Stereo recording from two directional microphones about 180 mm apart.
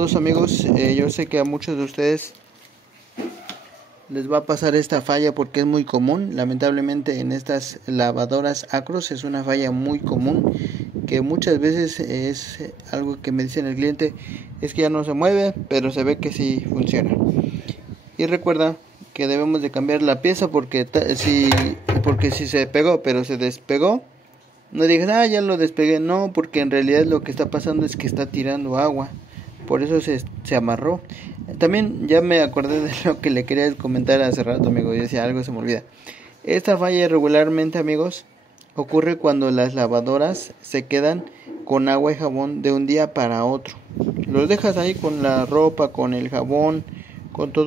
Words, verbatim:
Amigos, eh, yo sé que a muchos de ustedes les va a pasar esta falla porque es muy común. Lamentablemente en estas lavadoras Acros es una falla muy común, que muchas veces es algo que me dicen el cliente, es que ya no se mueve, pero se ve que sí funciona. Y recuerda que debemos de cambiar la pieza porque si, porque si se pegó pero se despegó, no digas, ah, ya lo despegué. No, porque en realidad lo que está pasando es que está tirando agua. Por eso se, se amarró. También ya me acordé de lo que le quería comentar hace rato, amigos. Yo decía, algo se me olvida. Esta falla regularmente, amigos, ocurre cuando las lavadoras se quedan con agua y jabón de un día para otro. Los dejas ahí con la ropa, con el jabón, con todo.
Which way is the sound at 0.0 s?
15° right (ahead or behind).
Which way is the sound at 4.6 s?
25° right (ahead or behind).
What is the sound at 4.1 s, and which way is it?
Speech, 10° right (ahead or behind).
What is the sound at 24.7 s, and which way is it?
Speech, 10° right (ahead or behind).